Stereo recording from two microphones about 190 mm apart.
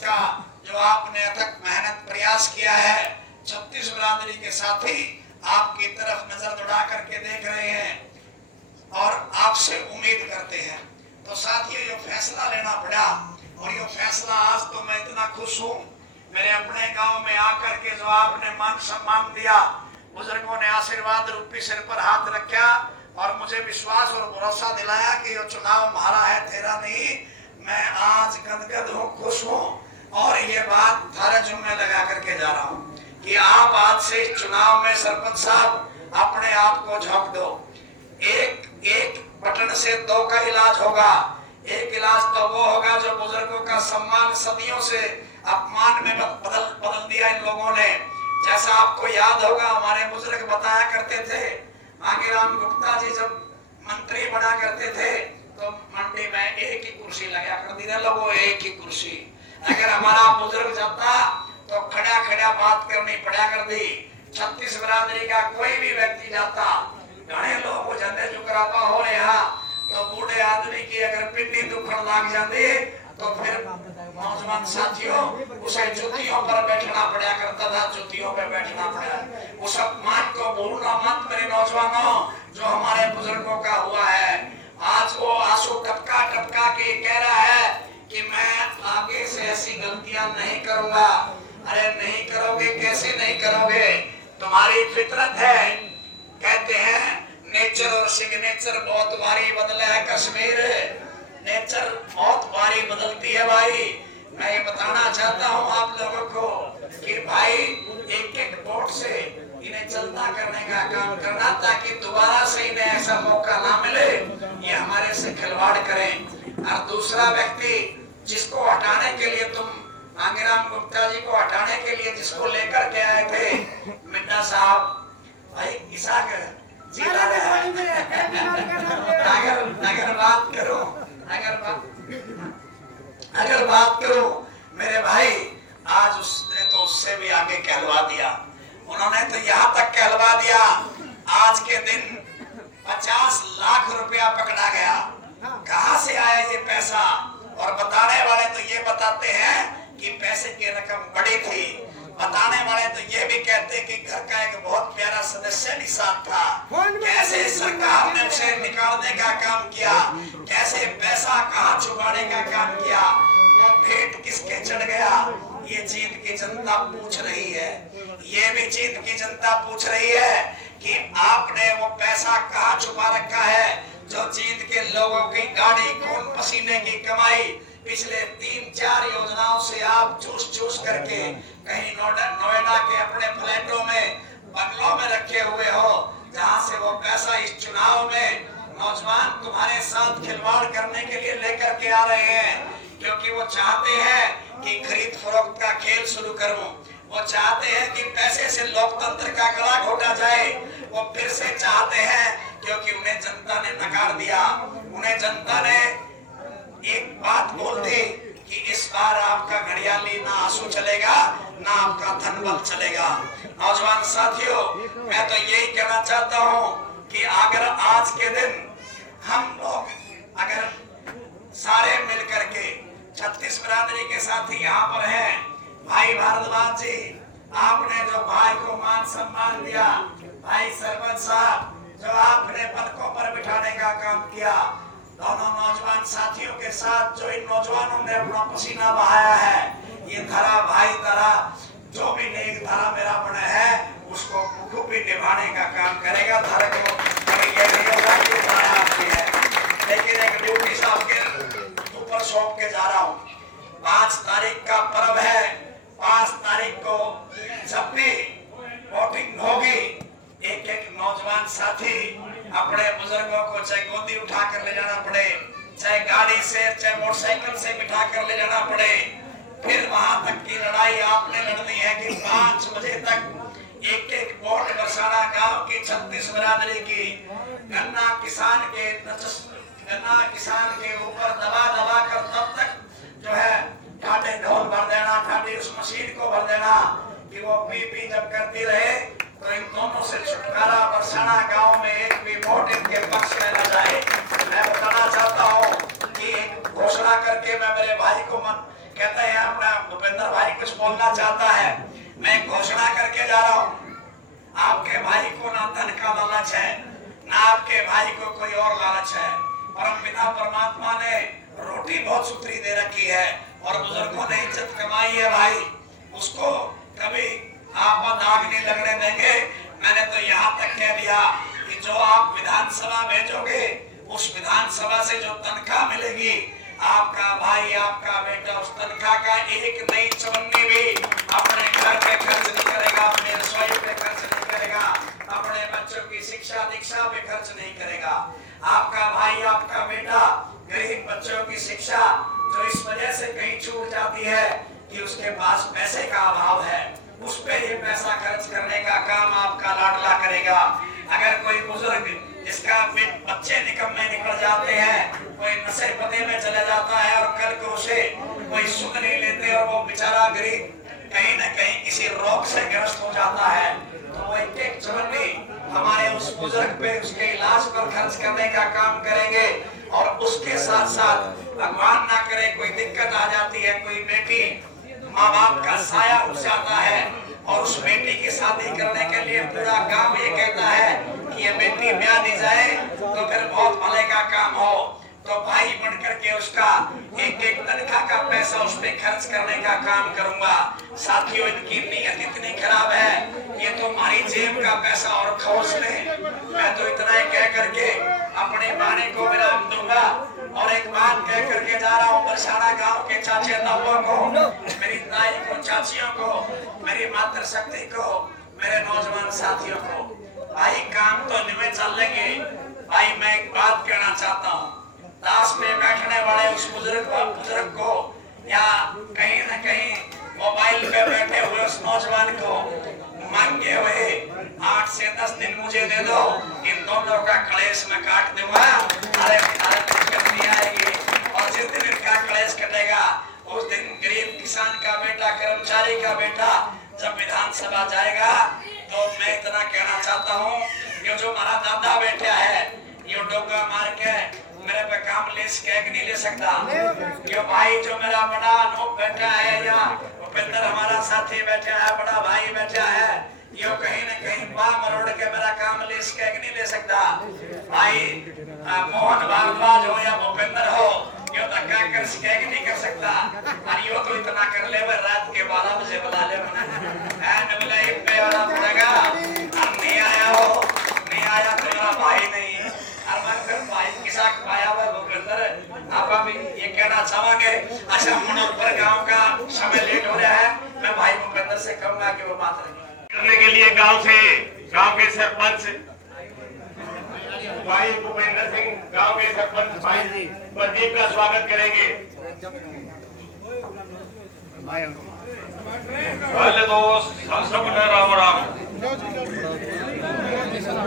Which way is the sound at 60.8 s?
65° right (ahead or behind).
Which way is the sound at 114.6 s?
65° right (ahead or behind).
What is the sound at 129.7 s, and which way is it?
Speech, 70° right (ahead or behind).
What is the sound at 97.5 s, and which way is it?
A man's voice, 35° right (ahead or behind).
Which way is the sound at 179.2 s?
65° right (ahead or behind).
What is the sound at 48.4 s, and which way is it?
A man's voice, 80° right.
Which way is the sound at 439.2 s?
65° right (ahead or behind).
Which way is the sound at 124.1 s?
70° right (ahead or behind).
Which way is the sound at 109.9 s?
70° right (ahead or behind).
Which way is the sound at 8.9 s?
65° right (ahead or behind).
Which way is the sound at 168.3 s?
65° right (ahead or behind).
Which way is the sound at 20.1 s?
5° left (ahead or behind).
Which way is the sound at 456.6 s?
65° right (ahead or behind).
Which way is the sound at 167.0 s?
65° right (ahead or behind).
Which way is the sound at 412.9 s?
70° right (ahead or behind).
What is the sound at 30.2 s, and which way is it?
A man's voice, 60° right (ahead or behind).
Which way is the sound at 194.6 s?
70° right (ahead or behind).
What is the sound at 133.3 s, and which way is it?
A man's voice, 65° right (ahead or behind).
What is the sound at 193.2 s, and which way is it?
Speech, 80° right.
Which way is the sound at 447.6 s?
70° right (ahead or behind).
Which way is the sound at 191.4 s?
65° right (ahead or behind).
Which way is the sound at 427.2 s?
65° right (ahead or behind).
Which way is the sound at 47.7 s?
80° right.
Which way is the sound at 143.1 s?
60° right (ahead or behind).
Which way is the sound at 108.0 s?
80° right.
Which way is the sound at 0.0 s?
65° right (ahead or behind).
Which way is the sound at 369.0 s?
65° right (ahead or behind).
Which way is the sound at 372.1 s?
70° right (ahead or behind).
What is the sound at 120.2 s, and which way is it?
A man's voice, 65° right (ahead or behind).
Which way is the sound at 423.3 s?
65° right (ahead or behind).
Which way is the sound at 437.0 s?
65° right (ahead or behind).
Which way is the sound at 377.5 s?
70° right (ahead or behind).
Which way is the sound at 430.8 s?
60° right (ahead or behind).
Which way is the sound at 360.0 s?
65° right (ahead or behind).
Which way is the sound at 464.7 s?
70° right (ahead or behind).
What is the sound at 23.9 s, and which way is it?
A man's voice, 10° right (ahead or behind).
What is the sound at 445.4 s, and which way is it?
Speech, 70° right (ahead or behind).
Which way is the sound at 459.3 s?
70° right (ahead or behind).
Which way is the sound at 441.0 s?
65° right (ahead or behind).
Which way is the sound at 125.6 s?
70° right (ahead or behind).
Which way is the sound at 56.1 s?
70° right (ahead or behind).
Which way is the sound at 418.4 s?
70° right (ahead or behind).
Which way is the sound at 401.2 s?
70° right (ahead or behind).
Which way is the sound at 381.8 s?
70° right (ahead or behind).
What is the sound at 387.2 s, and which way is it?
A man's voice, 75° right (ahead or behind).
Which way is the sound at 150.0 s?
65° right (ahead or behind).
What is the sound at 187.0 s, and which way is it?
Speech, 65° right (ahead or behind).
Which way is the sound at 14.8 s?
40° right (ahead or behind).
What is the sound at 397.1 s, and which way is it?
A man's voice, 80° right.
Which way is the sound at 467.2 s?
70° right (ahead or behind).